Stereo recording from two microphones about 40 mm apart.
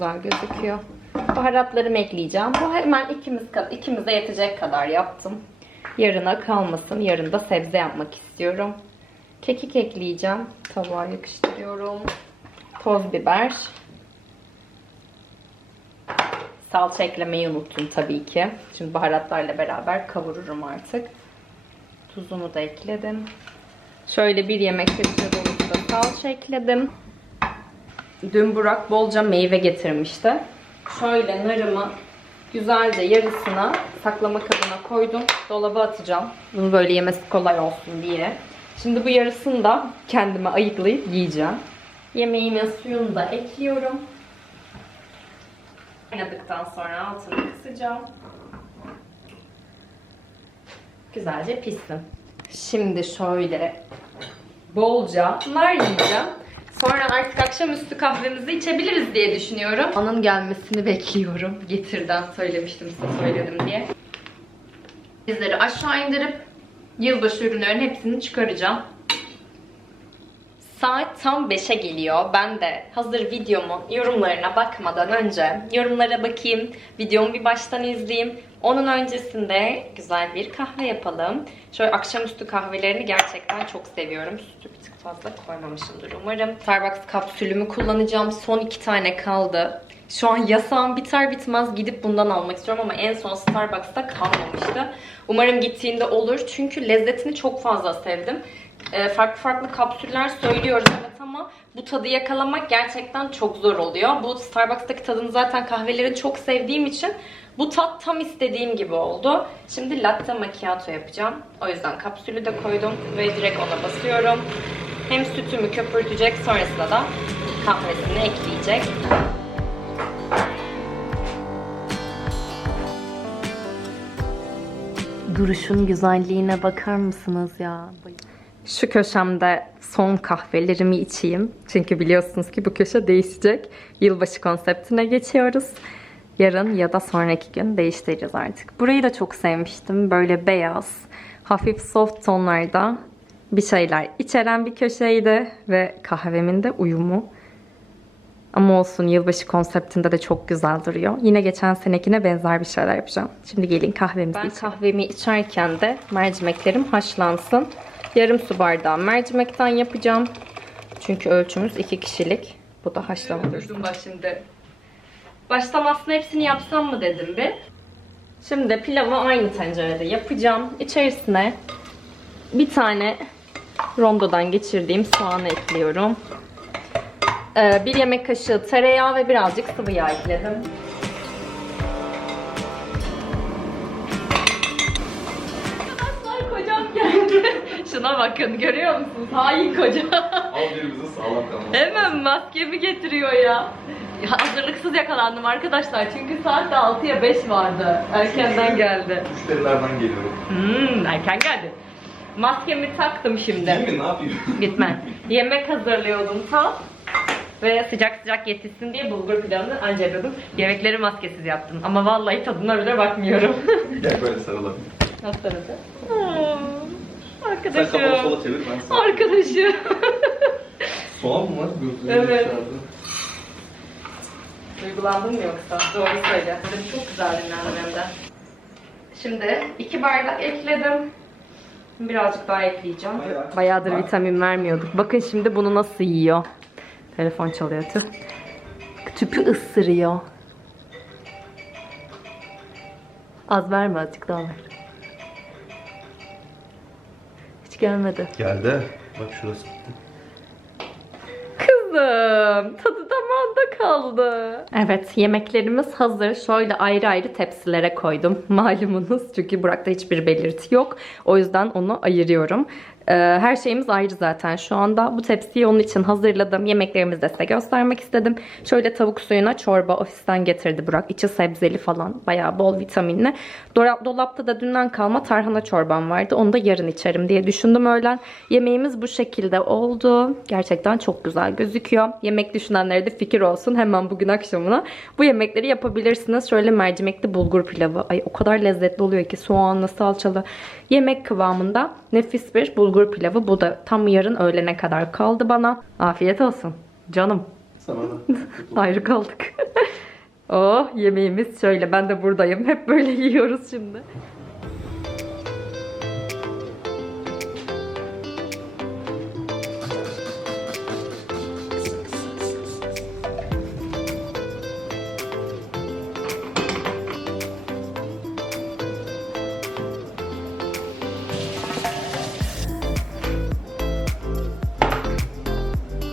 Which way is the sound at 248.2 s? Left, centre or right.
Right.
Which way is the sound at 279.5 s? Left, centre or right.
Centre.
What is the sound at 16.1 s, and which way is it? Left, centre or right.
Dishes, right.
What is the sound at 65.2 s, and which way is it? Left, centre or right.
A woman's voice, centre.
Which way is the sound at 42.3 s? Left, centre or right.
Right.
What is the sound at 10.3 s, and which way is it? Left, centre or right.
A woman's voice, right.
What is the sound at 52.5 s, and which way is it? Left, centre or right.
Speech, centre.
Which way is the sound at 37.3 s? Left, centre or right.
Centre.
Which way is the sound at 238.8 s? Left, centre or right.
Centre.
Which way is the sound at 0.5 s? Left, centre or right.
Right.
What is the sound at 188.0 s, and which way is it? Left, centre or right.
A man's voice, right.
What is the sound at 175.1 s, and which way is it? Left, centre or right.
A woman's voice, centre.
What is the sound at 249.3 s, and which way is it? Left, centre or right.
Speech, right.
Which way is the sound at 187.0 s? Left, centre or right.
Centre.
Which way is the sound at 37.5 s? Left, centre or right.
Right.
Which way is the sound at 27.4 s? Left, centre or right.
Centre.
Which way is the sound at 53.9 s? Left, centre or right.
Right.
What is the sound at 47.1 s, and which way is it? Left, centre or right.
Speech, right.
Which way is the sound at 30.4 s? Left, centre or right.
Centre.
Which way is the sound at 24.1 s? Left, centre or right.
Right.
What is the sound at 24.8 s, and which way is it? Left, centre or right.
Speech, right.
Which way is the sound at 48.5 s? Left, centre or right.
Centre.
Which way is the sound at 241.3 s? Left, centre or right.
Centre.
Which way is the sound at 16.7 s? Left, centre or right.
Right.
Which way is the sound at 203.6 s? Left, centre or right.
Right.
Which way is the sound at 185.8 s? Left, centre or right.
Centre.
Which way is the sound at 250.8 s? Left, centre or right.
Right.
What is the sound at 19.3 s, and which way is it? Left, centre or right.
Speech, right.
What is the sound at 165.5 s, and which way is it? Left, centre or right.
A woman's voice, centre.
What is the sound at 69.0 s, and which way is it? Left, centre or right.
Dishes, right.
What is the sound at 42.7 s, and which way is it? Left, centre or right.
A woman's voice, right.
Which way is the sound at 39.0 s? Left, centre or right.
Centre.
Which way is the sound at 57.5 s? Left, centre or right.
Centre.